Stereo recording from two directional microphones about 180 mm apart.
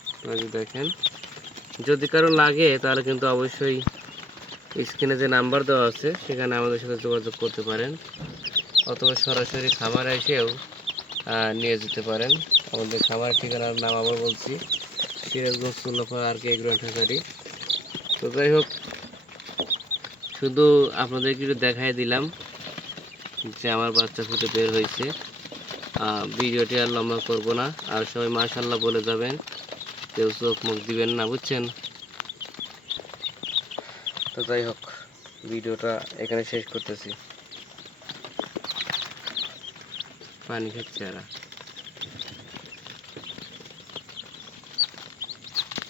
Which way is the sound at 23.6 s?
10° right (ahead or behind).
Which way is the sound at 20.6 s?
10° right (ahead or behind).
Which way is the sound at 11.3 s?
Centre (ahead or behind).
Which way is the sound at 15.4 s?
35° left (ahead or behind).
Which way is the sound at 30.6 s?
Centre (ahead or behind).